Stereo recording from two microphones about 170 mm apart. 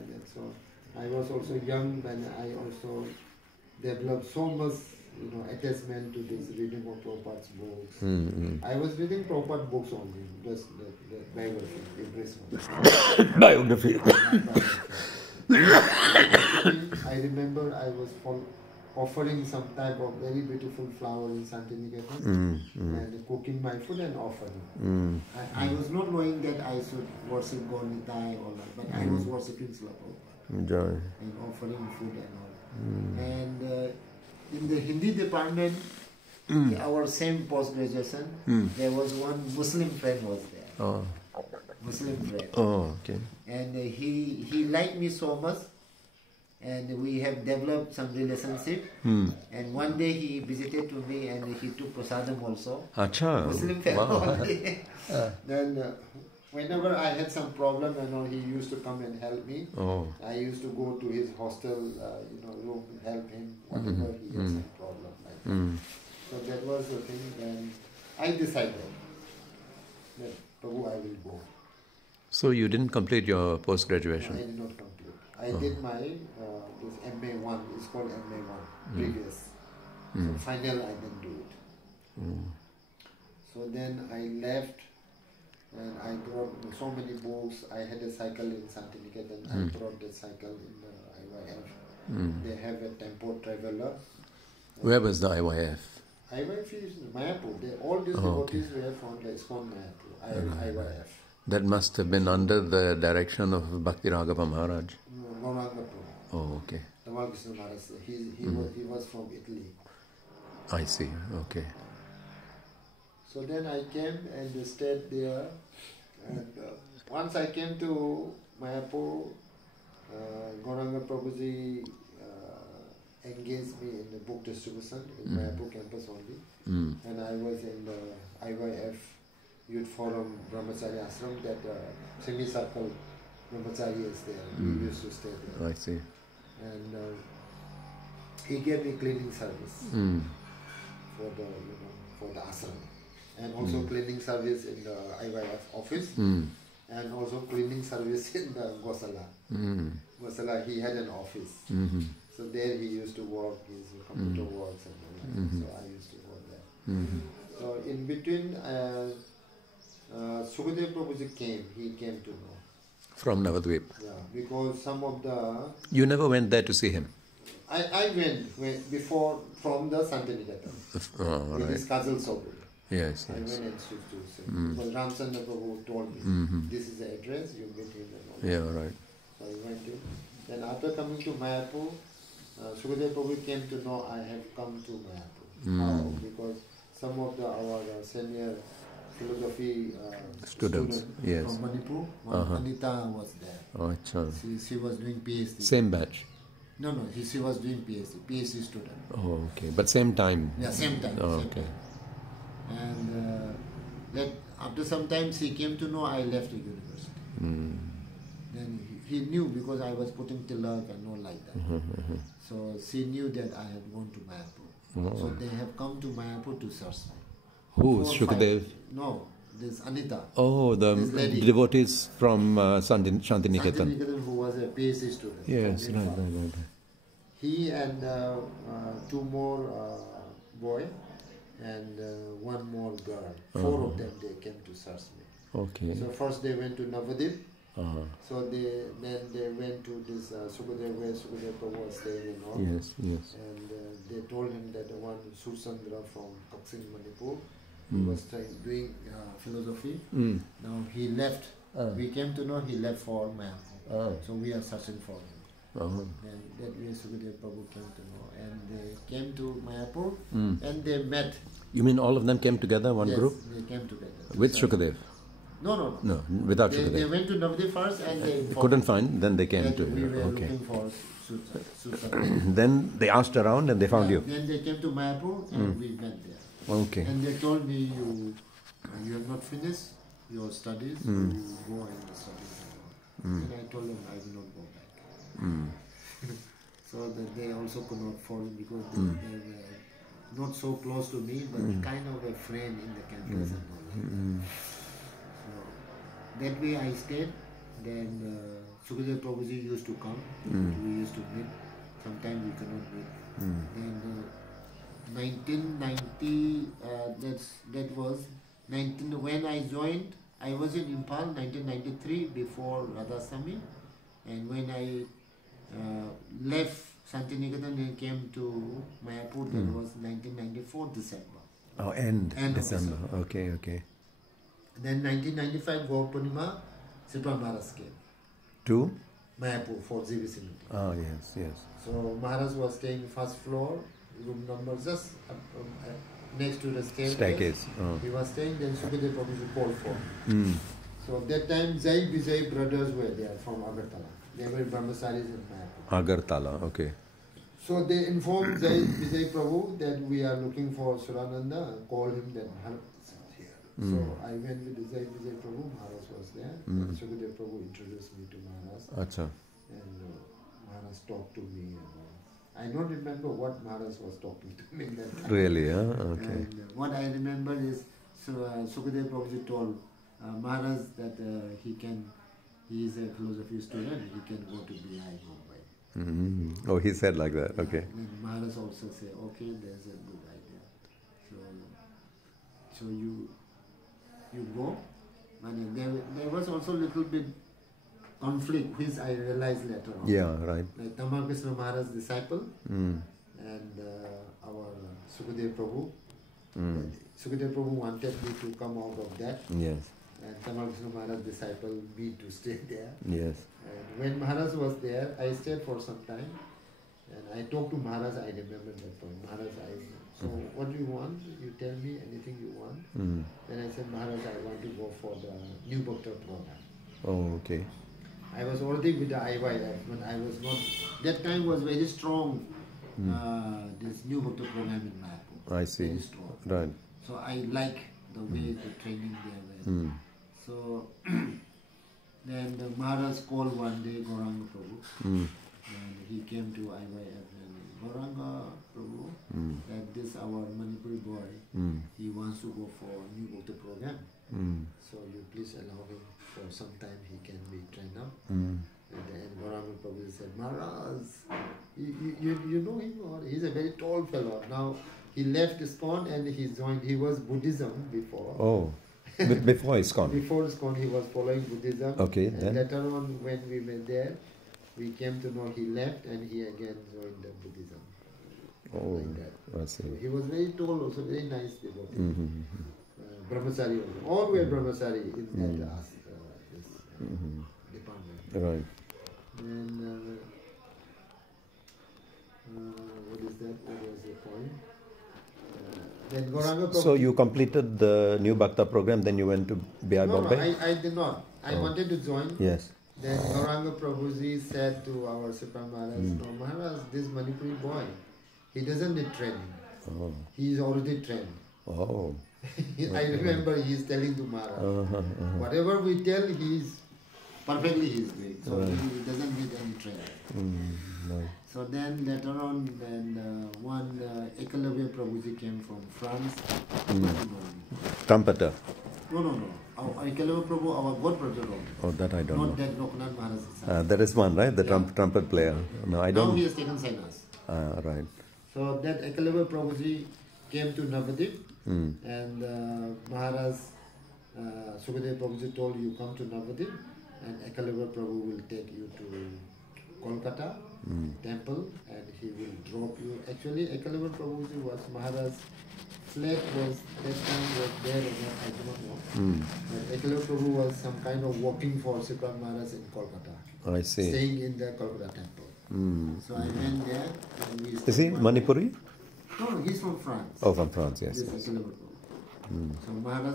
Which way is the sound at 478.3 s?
25° right (ahead or behind).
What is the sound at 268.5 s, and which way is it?
A man's voice, 25° right (ahead or behind).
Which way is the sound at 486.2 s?
15° right (ahead or behind).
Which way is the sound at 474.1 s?
10° right (ahead or behind).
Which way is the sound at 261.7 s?
30° right (ahead or behind).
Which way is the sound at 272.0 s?
25° right (ahead or behind).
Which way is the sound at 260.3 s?
30° right (ahead or behind).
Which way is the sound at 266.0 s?
30° right (ahead or behind).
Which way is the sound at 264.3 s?
30° right (ahead or behind).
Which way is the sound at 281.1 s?
20° right (ahead or behind).